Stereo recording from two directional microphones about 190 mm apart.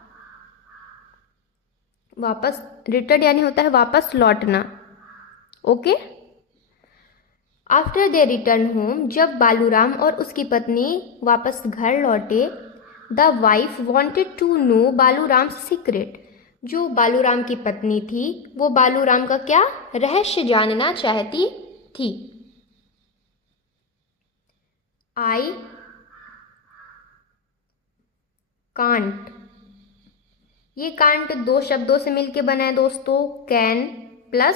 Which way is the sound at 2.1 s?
55° left (ahead or behind).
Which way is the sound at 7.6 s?
45° left (ahead or behind).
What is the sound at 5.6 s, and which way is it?
A woman's voice, 60° left (ahead or behind).